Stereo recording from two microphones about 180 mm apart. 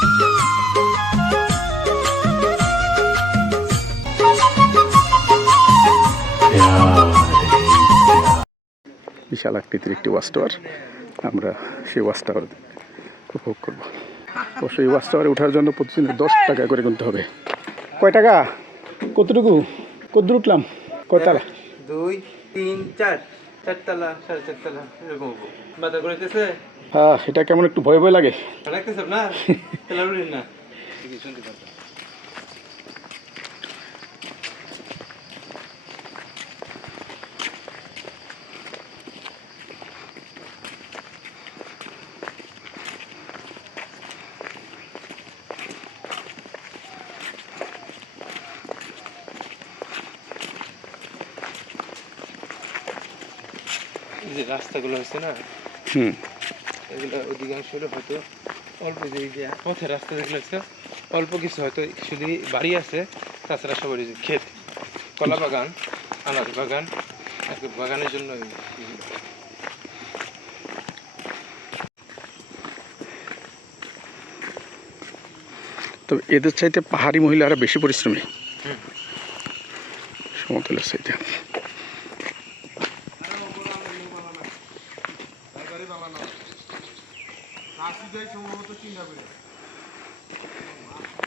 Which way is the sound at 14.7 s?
15° right (ahead or behind).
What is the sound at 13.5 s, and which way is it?
Speech, 20° right (ahead or behind).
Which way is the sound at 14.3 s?
Centre (ahead or behind).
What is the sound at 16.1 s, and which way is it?
Speech, 25° right (ahead or behind).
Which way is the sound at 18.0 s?
15° right (ahead or behind).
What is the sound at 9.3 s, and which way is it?
Speech, 20° right (ahead or behind).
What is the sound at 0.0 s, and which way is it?
Music, centre (ahead or behind).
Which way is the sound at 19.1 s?
45° right (ahead or behind).